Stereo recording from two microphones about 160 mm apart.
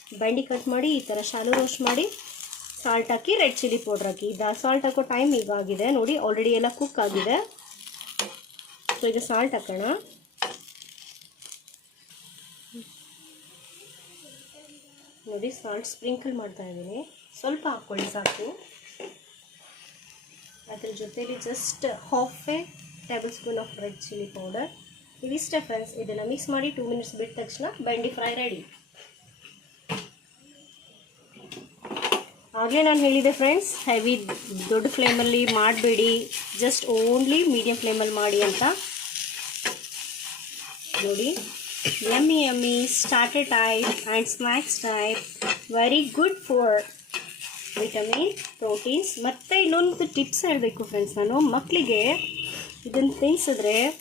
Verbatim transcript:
ಬೆಂಡಿ ಕಟ್ ಮಾಡಿ ಈ ಥರ ಶಾಲೋ ರೋಸ್ಟ್ ಮಾಡಿ ಸಾಲ್ಟ್ ಹಾಕಿ ರೆಡ್ ಚಿಲ್ಲಿ ಪೌಡ್ರ್ ಹಾಕಿ. ಇದು ಸಾಲ್ಟ್ ಹಾಕೋ ಟೈಮ್ ಈಗ ಆಗಿದೆ ನೋಡಿ, ಆಲ್ರೆಡಿ ಎಲ್ಲ ಕುಕ್ ಆಗಿದೆ. ಸೊ ಈಗ ಸಾಲ್ಟ್ ಹಾಕೋಣ. ನೋಡಿ ಸಾಲ್ಟ್ ಸ್ಪ್ರಿಂಕಲ್ ಮಾಡ್ತಾ ಇದ್ದೀನಿ, ಸ್ವಲ್ಪ ಹಾಕ್ಕೊಳ್ಳಿ ಸಾಕು. ಅದ್ರ ಜೊತೆಲಿ just half A table spoon of red chilli powder. ಇದಿಷ್ಟೇ ಫ್ರೆಂಡ್ಸ್. ಇದನ್ನು ಮಿಕ್ಸ್ ಮಾಡಿ ಟೂ ಮಿನಿಟ್ಸ್ ಬಿಟ್ಟ ತಕ್ಷಣ ಬೆಂಡಿ ಫ್ರೈ ರೆಡಿ. ಆಗಲೇ ನಾನು ಹೇಳಿದೆ ಫ್ರೆಂಡ್ಸ್, ಹೆವಿ ದೊಡ್ಡ ಫ್ಲೇಮಲ್ಲಿ ಮಾಡಬೇಡಿ, ಜಸ್ಟ್ ಓನ್ಲಿ ಮೀಡಿಯಮ್ ಫ್ಲೇಮಲ್ಲಿ ಮಾಡಿ ಅಂತ. ನೋಡಿ yummy yummy starter type and snacks type, very good for vitamin proteins. ಮತ್ತು ಇನ್ನೊಂದು ಟಿಪ್ಸ್ ಹೇಳಬೇಕು ಫ್ರೆಂಡ್ಸ್, ನಾನು ಮಕ್ಕಳಿಗೆ ಇದನ್ನು ತಿನ್ನಿಸಿದ್ರೆ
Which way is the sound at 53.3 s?
35° left (ahead or behind).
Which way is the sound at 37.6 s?
35° left (ahead or behind).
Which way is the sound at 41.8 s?
Centre (ahead or behind).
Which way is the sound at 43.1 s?
40° left (ahead or behind).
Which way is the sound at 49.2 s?
40° left (ahead or behind).